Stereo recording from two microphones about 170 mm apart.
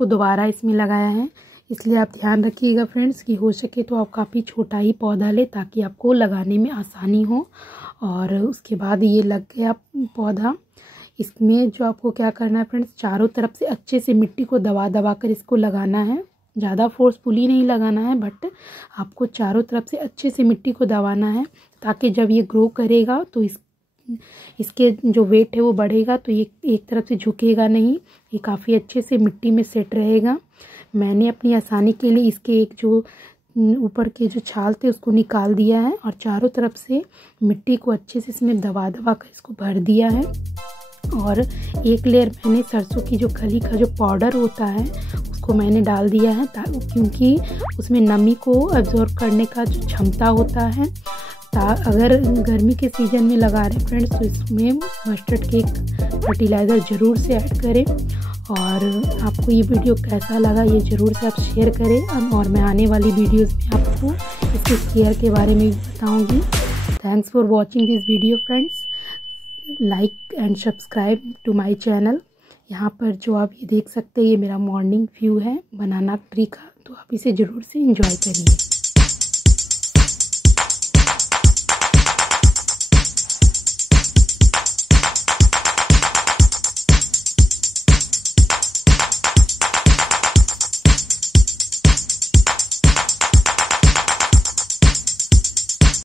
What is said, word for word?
को दोबारा इसमें लगाया है, इसलिए आप ध्यान रखिएगा फ्रेंड्स कि हो सके तो आप काफ़ी छोटा ही पौधा लें ताकि आपको लगाने में आसानी हो। और उसके बाद ये लग गया पौधा। इसमें जो आपको क्या करना है फ्रेंड्स, चारों तरफ से अच्छे से मिट्टी को दबा दबा कर इसको लगाना है। ज़्यादा फोर्सफुली नहीं लगाना है, बट आपको चारों तरफ से अच्छे से मिट्टी को दबाना है ताकि जब ये ग्रो करेगा तो इस इसके जो वेट है वो बढ़ेगा, तो ये एक तरफ से झुकेगा नहीं, ये काफ़ी अच्छे से मिट्टी में सेट रहेगा। मैंने अपनी आसानी के लिए इसके एक जो ऊपर के जो छाल थे उसको निकाल दिया है और चारों तरफ से मिट्टी को अच्छे से इसमें दबा दबा कर इसको भर दिया है। और एक लेयर मैंने सरसों की जो खली का जो पाउडर होता है उसको मैंने डाल दिया है, क्योंकि उसमें नमी को अब्जॉर्ब करने का जो क्षमता होता है। अगर गर्मी के सीज़न में लगा रहे हैं फ्रेंड्स तो इसमें मस्टर्ड केक फर्टिलाइज़र ज़रूर से ऐड करें। और आपको ये वीडियो कैसा लगा ये ज़रूर से आप शेयर करें, और मैं आने वाली वीडियोस में आपको इसके केयर के बारे में भी बताऊंगी। Thanks for watching this video friends. Like and subscribe to my channel. यहाँ पर जो आप ये देख सकते हैं ये मेरा मॉर्निंग व्यू है बनाना ट्री का, तो आप इसे ज़रूर से एंजॉय करिए।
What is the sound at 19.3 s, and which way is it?
A woman's voice, 15° right (ahead or behind).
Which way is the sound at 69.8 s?
15° right (ahead or behind).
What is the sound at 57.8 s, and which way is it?
Music, centre (ahead or behind).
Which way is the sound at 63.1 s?
Centre (ahead or behind).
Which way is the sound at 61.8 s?
Centre (ahead or behind).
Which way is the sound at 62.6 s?
20° right (ahead or behind).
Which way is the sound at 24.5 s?
15° right (ahead or behind).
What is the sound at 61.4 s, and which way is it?
Speech, 15° right (ahead or behind).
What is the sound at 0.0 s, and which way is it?
A woman's voice, 5° right (ahead or behind).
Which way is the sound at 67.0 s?
15° right (ahead or behind).